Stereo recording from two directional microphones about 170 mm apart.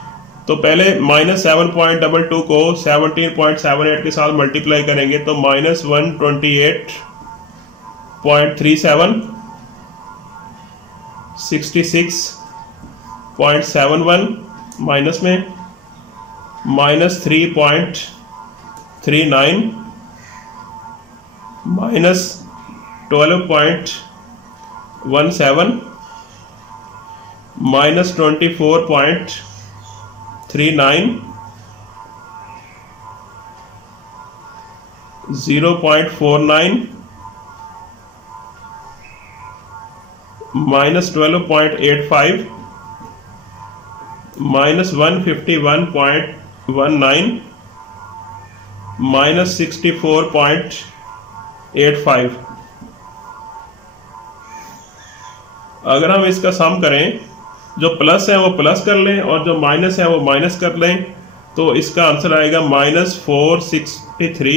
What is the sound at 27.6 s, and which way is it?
Speech, 35° left (ahead or behind).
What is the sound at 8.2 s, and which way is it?
A man's voice, 35° left (ahead or behind).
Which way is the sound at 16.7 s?
35° left (ahead or behind).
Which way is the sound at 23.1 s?
40° left (ahead or behind).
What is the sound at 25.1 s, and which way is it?
Speech, 40° left (ahead or behind).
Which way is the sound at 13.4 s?
35° left (ahead or behind).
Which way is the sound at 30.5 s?
35° left (ahead or behind).